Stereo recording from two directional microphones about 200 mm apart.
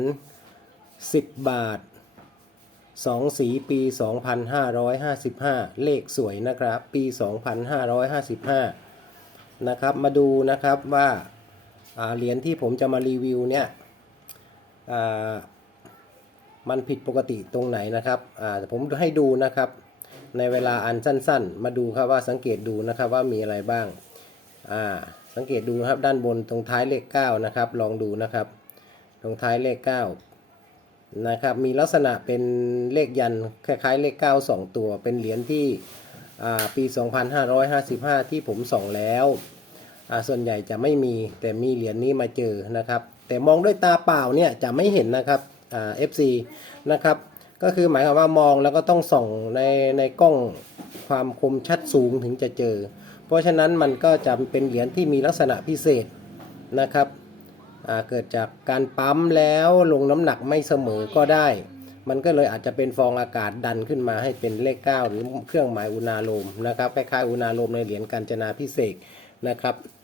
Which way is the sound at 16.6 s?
20° left (ahead or behind).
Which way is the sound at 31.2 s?
20° left (ahead or behind).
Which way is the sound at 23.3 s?
20° left (ahead or behind).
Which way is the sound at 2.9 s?
20° left (ahead or behind).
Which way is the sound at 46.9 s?
10° left (ahead or behind).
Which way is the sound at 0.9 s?
20° left (ahead or behind).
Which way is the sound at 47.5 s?
20° left (ahead or behind).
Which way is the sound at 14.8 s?
25° left (ahead or behind).